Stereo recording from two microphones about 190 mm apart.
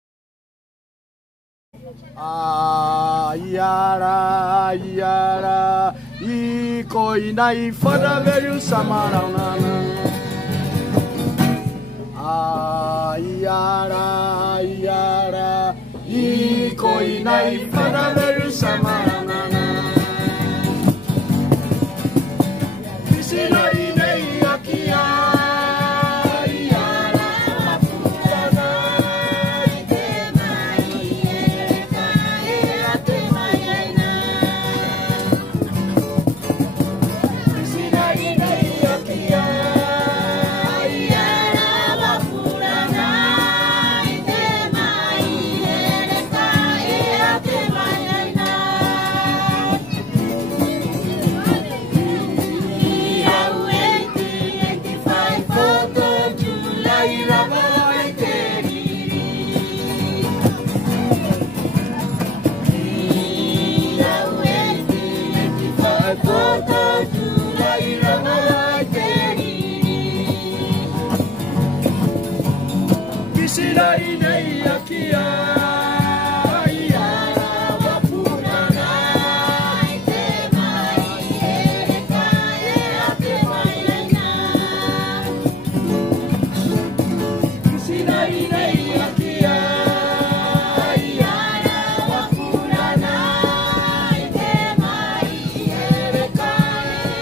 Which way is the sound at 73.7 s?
60° left (ahead or behind).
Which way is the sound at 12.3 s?
5° left (ahead or behind).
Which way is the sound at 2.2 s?
Centre (ahead or behind).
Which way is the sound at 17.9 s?
5° left (ahead or behind).